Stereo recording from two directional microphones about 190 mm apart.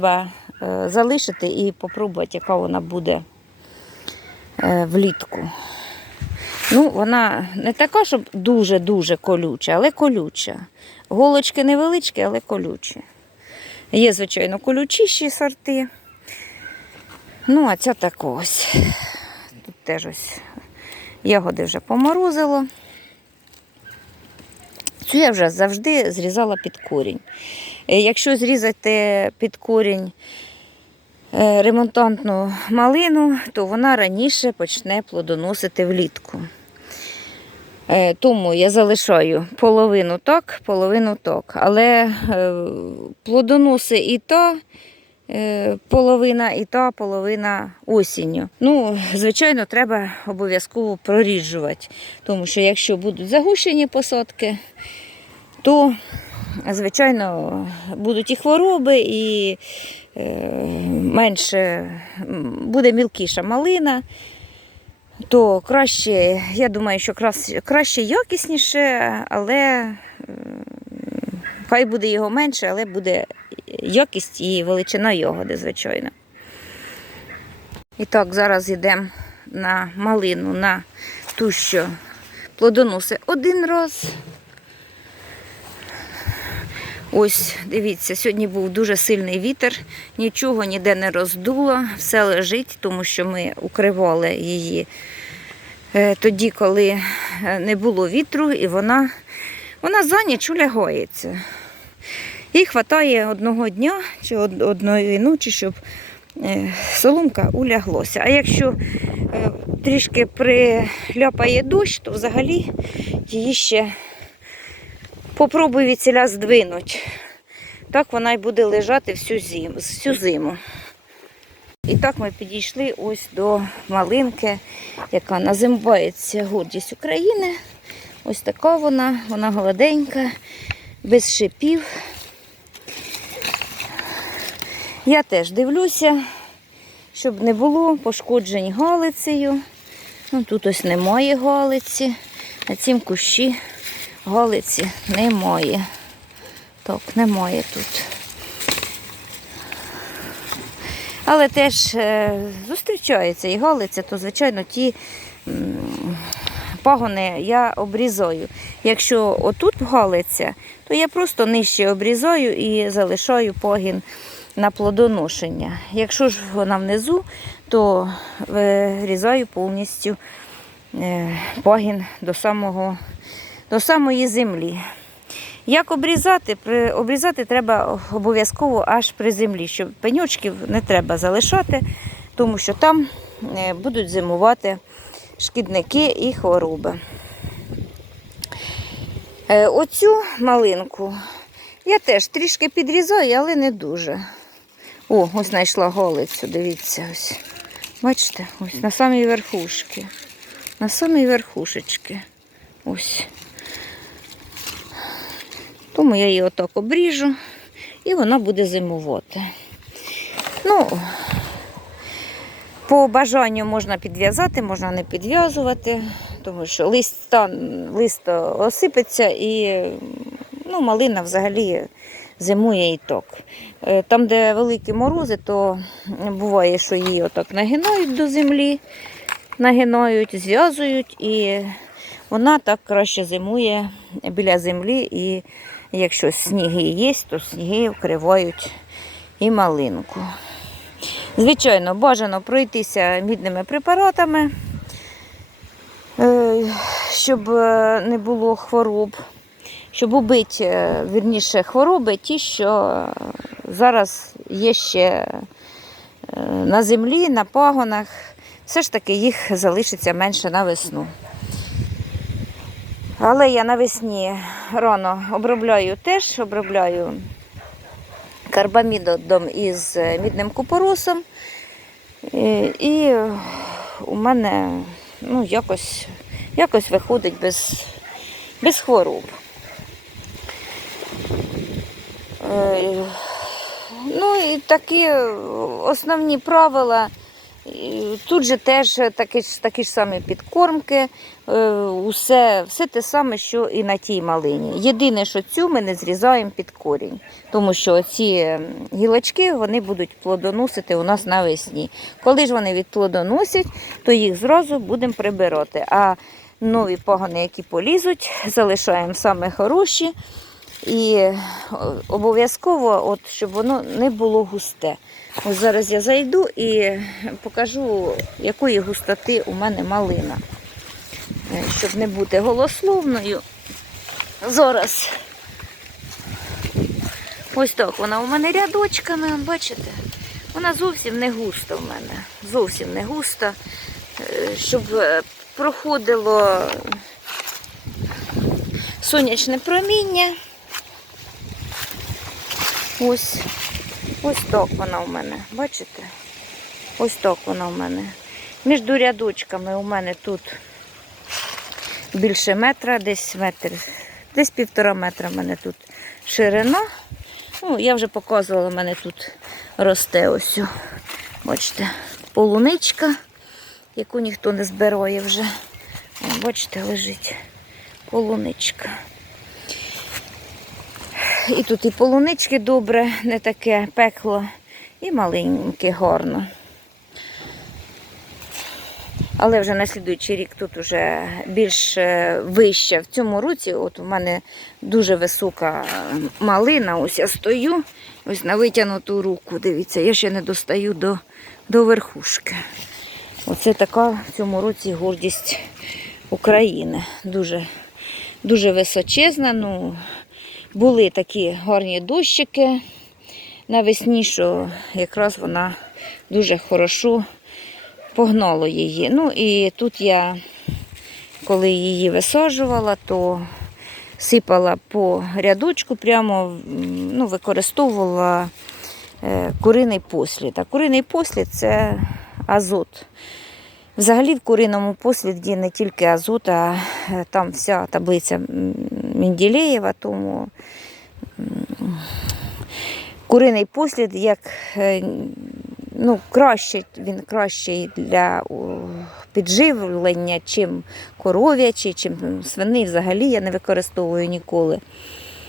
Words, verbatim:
Треба залишити і спробувати, яка вона буде влітку. Ну, вона не така, щоб дуже-дуже колюча, але колюча. Голочки невеличкі, але колючі. Є, звичайно, колючіші сорти. Ну, а ця так ось. Тут теж ось ягоди вже поморозило. Цю я вже завжди зрізала під корінь. Якщо зрізати під корінь ремонтантну малину, то вона раніше почне плодоносити влітку. Тому я залишаю половину так, половину так. Але плодоноси і та половина, і та половина осінню. Ну, звичайно, треба обов'язково проріджувати. Тому що якщо будуть загущені посадки, то, звичайно, будуть і хвороби, і е, менше, буде мілкіша малина, то краще, я думаю, що краще, краще якісніше, але е, хай буде його менше, але буде якість і величина ягоди, звичайно. І так, зараз йдемо на малину, на ту, що плодоносить один раз. Ось, дивіться, сьогодні був дуже сильний вітер, нічого ніде не роздуло, все лежить, тому що ми укривали її тоді, коли не було вітру, і вона, вона за ніч улягається. Їй вистачає одного дня чи одної ночі, щоб соломка уляглося. А якщо трішки приляпає дощ, то взагалі її ще попробуй відсіля здвинуть. Так вона й буде лежати всю зиму. всю зиму. І так ми підійшли ось до малинки, яка називається «Гордість України». Ось така вона, вона гладенька, без шипів. Я теж дивлюся, щоб не було пошкоджень галицею. Ну, тут ось немає галиці, на цім кущі галиці немає. Так, немає тут. Але теж е, зустрічається і галиця, то, звичайно, ті м, пагони я обрізаю. Якщо отут галиця, то я просто нижче обрізаю і залишаю пагін на плодоношення. Якщо ж вона внизу, то вирізаю повністю е, пагін до самого до самої землі. Як обрізати? Обрізати треба обов'язково аж при землі, щоб пеньочків не треба залишати, тому що там будуть зимувати шкідники і хвороби. Оцю малинку я теж трішки підрізаю, але не дуже. О, ось знайшла галицю, дивіться, ось. Бачите, ось на самій верхушці. На самій верхушечці. Ось. Тому я її отак обріжу, і вона буде зимувати. Ну, по бажанню можна підв'язати, можна не підв'язувати, тому що лист, лист осипеться і ну, малина взагалі зимує і так. Там, де великі морози, то буває, що її отак нагинають до землі, нагинають, зв'язують і Вона так краще зимує біля землі, і якщо сніги є, то сніги вкривають і малинку. Звичайно, бажано пройтися мідними препаратами, щоб не було хвороб, щоб убити, вірніше, хвороби ті, що зараз є ще на землі, на пагонах. Все ж таки їх залишиться менше на весну. Але я навесні рано обробляю теж, обробляю карбамідом із мідним купоросом. І у мене ну, якось, якось виходить без, без хвороб. Ну і такі основні правила. Тут же теж такі, такі ж самі підкормки, усе, все те саме, що і на тій малині. Єдине, що цю ми не зрізаємо під корінь, тому що ці гілочки вони будуть плодоносити у нас навесні. Коли ж вони відплодоносять, то їх зразу будемо прибирати. А нові пагони, які полізуть, залишаємо саме хороші. І обов'язково, от, щоб воно не було густе. Ось зараз я зайду і покажу, якої густоти у мене малина. Щоб не бути голословною. Зараз ось так вона у мене рядочками, бачите? Вона зовсім не густа в мене. Зовсім не густа. Щоб проходило сонячне проміння. Ось, ось так вона у мене, бачите? Ось так вона у мене. Між рядочками у мене тут більше метра, десь метр, десь півтора метра в мене тут ширина. Ну, я вже показувала, в мене тут росте ось, бачите, полуничка, яку ніхто не збирає вже. О, бачите, лежить полуничка. І тут і полунички добре, не таке пекло, і маленьке гарно. Але вже на слідуючий рік тут вже більш вище. В цьому році от у мене дуже висока малина. Ось я стою, ось на витягнуту руку, дивіться, я ще не достаю до, до верхушки. Оце така в цьому році гордість України. Дуже, дуже височезна, ну... Були такі гарні дощики навесні, що якраз вона дуже хорошо погнала її. Ну і тут я, коли її висаджувала, то сипала по рядочку, прямо ну, використовувала куриний послід. А куриний послід – це азот. Взагалі в куриному посліді не тільки азот, а там вся таблиця Менделєєва, тому куриний послід як ну, краще, він кращий для підживлення, чим коров'ячий, чим свиний. Взагалі я не використовую ніколи.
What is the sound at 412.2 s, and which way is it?
Speech, 40° left (ahead or behind).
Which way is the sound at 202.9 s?
5° left (ahead or behind).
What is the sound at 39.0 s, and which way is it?
A woman's voice, 10° left (ahead or behind).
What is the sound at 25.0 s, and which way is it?
A woman's voice, 20° left (ahead or behind).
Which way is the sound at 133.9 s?
15° left (ahead or behind).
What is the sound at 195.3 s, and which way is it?
Speech, 15° left (ahead or behind).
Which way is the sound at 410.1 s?
30° left (ahead or behind).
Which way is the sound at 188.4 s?
20° left (ahead or behind).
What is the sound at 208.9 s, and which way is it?
Speech, 25° left (ahead or behind).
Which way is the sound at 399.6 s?
30° left (ahead or behind).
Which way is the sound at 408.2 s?
40° left (ahead or behind).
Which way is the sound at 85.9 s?
15° left (ahead or behind).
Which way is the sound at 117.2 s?
15° left (ahead or behind).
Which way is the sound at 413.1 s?
5° right (ahead or behind).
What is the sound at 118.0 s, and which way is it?
Speech, 5° left (ahead or behind).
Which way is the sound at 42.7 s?
40° left (ahead or behind).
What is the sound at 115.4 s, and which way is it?
Speech, centre (ahead or behind).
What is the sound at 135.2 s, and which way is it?
A woman's voice, 20° left (ahead or behind).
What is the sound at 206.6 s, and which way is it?
Speech, 25° right (ahead or behind).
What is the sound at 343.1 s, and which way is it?
Speech, 15° left (ahead or behind).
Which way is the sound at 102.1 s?
5° left (ahead or behind).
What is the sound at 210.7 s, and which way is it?
Speech, 20° left (ahead or behind).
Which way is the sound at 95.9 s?
5° left (ahead or behind).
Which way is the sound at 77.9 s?
20° left (ahead or behind).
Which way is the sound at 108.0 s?
5° left (ahead or behind).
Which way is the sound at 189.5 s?
20° left (ahead or behind).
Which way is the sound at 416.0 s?
30° left (ahead or behind).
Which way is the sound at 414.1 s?
15° left (ahead or behind).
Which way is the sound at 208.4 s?
45° left (ahead or behind).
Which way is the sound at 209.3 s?
40° left (ahead or behind).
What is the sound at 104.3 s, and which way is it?
Speech, 15° right (ahead or behind).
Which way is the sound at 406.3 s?
50° left (ahead or behind).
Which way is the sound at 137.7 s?
10° right (ahead or behind).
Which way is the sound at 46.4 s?
20° left (ahead or behind).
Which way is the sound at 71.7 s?
15° left (ahead or behind).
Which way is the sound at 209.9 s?
40° left (ahead or behind).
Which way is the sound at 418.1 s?
10° left (ahead or behind).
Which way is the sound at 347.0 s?
5° left (ahead or behind).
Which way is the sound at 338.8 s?
25° left (ahead or behind).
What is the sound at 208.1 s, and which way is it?
Speech, 25° left (ahead or behind).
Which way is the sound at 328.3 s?
15° right (ahead or behind).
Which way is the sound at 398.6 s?
45° left (ahead or behind).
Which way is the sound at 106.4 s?
10° right (ahead or behind).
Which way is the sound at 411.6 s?
25° left (ahead or behind).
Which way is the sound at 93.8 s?
15° right (ahead or behind).